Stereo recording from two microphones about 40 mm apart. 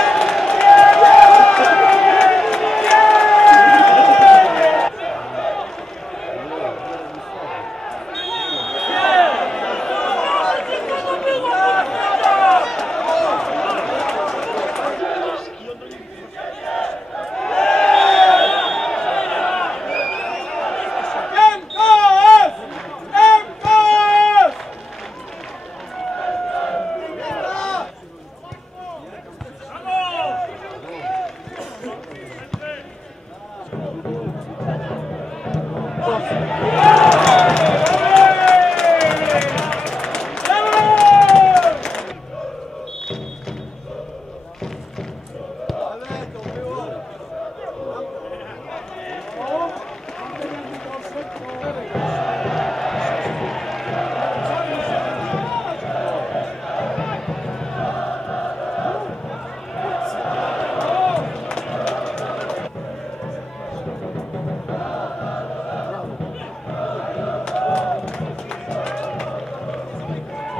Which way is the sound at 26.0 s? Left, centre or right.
Centre.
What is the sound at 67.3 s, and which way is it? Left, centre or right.
Crowd, centre.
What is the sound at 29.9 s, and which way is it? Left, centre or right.
Run, centre.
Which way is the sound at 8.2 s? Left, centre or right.
Centre.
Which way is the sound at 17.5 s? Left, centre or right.
Centre.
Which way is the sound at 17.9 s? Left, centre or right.
Centre.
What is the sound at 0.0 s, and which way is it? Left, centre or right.
Run, centre.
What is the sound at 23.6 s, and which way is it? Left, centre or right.
Run, centre.